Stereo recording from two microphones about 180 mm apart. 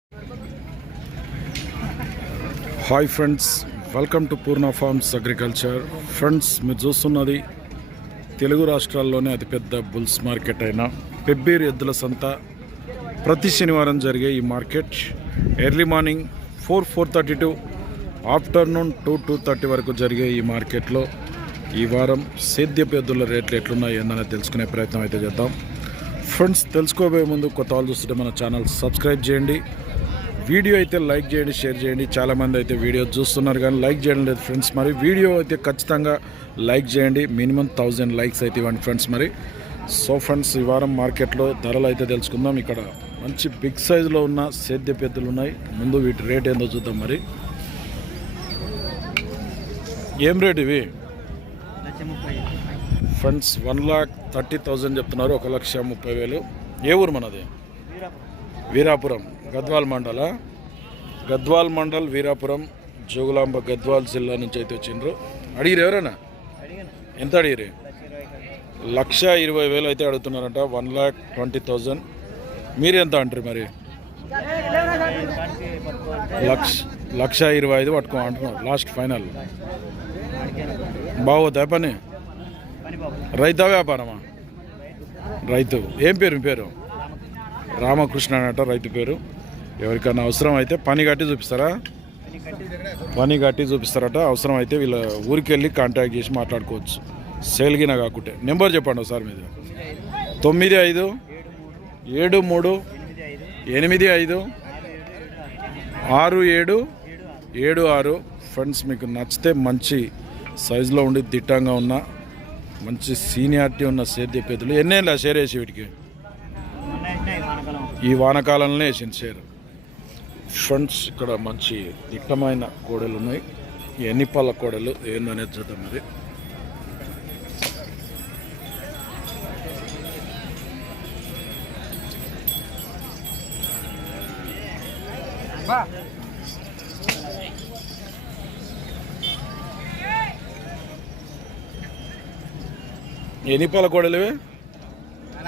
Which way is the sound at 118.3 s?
5° left (ahead or behind).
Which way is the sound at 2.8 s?
5° left (ahead or behind).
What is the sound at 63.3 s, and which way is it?
Speech, centre (ahead or behind).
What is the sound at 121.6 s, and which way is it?
A man's voice, 45° left (ahead or behind).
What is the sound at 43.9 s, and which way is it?
Speech, 5° left (ahead or behind).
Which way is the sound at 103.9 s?
15° left (ahead or behind).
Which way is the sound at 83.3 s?
5° left (ahead or behind).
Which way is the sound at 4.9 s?
Centre (ahead or behind).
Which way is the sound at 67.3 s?
Centre (ahead or behind).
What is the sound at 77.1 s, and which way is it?
Speech, 10° left (ahead or behind).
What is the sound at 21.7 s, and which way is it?
Speech, centre (ahead or behind).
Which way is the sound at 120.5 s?
10° left (ahead or behind).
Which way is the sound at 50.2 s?
5° right (ahead or behind).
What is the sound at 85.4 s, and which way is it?
Speech, 5° left (ahead or behind).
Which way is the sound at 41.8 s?
Centre (ahead or behind).